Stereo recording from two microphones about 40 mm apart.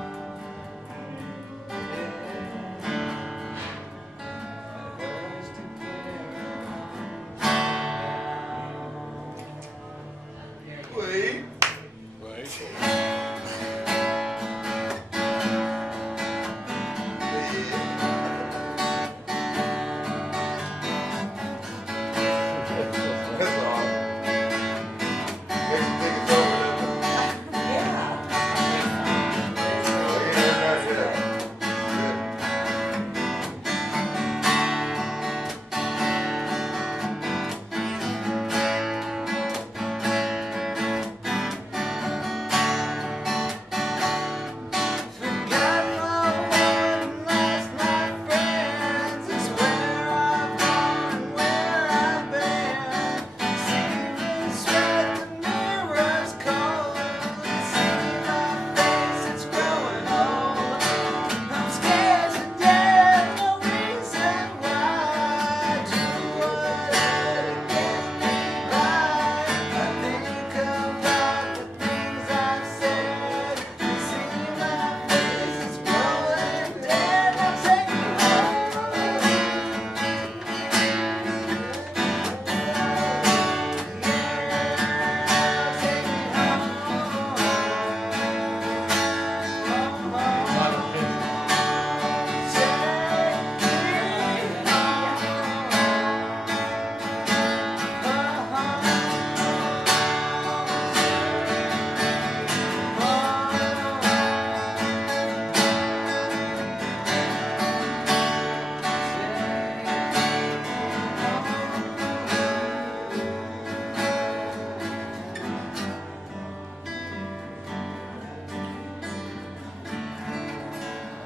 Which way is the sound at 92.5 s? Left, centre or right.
Centre.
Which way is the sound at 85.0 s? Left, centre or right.
Centre.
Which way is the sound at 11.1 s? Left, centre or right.
Right.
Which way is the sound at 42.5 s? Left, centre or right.
Centre.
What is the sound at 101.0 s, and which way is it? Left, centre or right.
Music, centre.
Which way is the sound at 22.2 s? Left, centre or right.
Centre.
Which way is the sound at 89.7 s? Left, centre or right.
Centre.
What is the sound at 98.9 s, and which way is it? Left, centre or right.
Music, centre.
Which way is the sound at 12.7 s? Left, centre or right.
Centre.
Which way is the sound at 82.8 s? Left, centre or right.
Centre.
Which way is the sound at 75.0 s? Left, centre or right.
Centre.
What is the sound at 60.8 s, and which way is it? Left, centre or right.
Music, centre.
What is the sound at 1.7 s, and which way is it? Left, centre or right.
Music, centre.